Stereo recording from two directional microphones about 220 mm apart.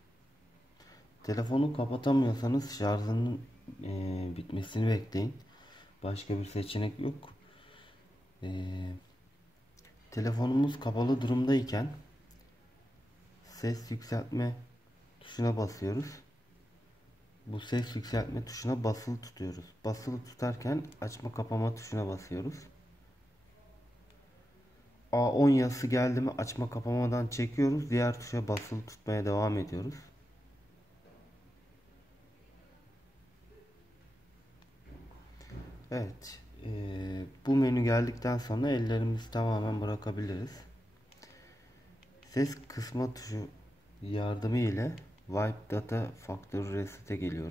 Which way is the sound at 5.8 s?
30° left (ahead or behind).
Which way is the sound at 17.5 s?
20° left (ahead or behind).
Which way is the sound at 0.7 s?
15° left (ahead or behind).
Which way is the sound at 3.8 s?
30° left (ahead or behind).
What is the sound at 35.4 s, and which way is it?
Speech, 15° left (ahead or behind).